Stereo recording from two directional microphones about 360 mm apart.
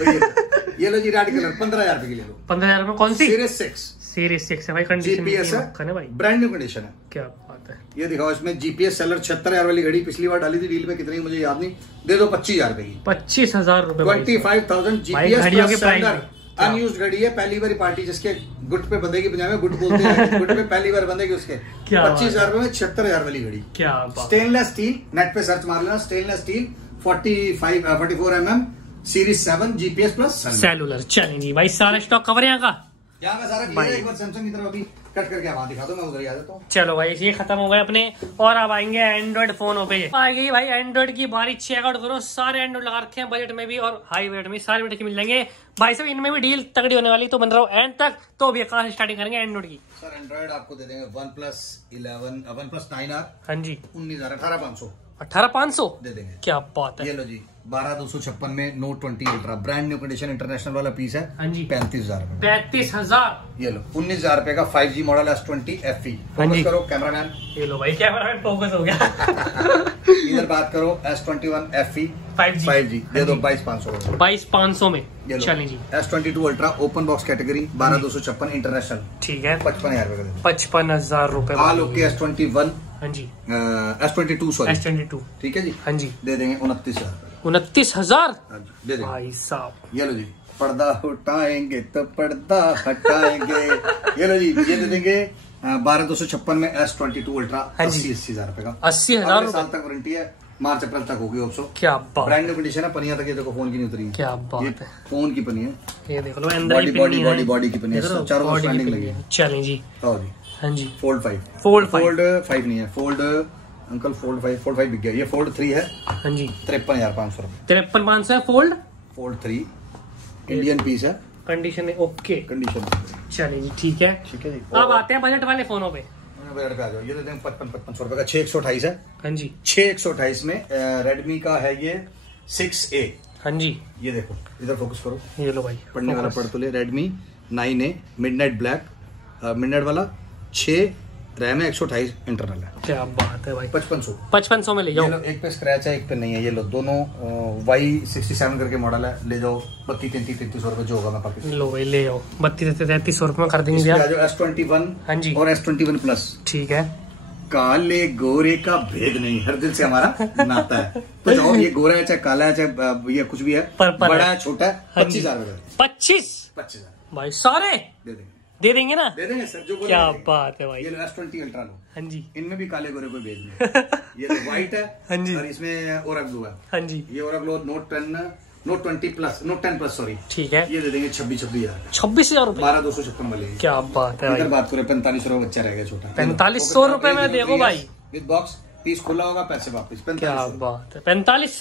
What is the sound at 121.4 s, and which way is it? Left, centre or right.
Speech, centre.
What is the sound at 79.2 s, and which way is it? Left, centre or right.
Speech, centre.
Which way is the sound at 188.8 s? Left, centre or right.
Centre.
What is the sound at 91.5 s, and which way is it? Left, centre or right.
Speech, centre.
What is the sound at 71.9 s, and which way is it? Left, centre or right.
Speech, centre.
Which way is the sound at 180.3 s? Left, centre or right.
Centre.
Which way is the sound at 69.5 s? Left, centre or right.
Centre.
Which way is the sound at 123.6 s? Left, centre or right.
Centre.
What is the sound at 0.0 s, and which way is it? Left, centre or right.
Speech, centre.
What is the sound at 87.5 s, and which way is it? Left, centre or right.
Speech, centre.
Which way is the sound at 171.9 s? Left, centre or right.
Centre.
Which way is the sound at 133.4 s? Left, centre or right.
Centre.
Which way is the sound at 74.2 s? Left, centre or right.
Centre.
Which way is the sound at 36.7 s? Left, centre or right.
Centre.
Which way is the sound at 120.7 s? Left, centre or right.
Centre.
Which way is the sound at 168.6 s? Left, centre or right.
Centre.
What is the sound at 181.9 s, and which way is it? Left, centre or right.
A man's voice, centre.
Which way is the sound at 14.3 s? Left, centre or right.
Centre.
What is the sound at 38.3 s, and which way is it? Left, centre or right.
Speech, centre.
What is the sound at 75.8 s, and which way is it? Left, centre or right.
Speech, centre.